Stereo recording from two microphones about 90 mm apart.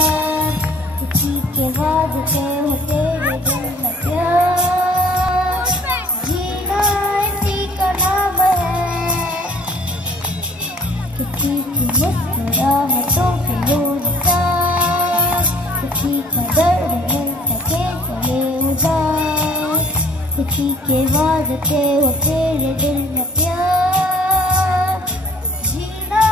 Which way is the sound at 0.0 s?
15° right (ahead or behind).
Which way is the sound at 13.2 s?
15° right (ahead or behind).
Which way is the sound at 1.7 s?
15° right (ahead or behind).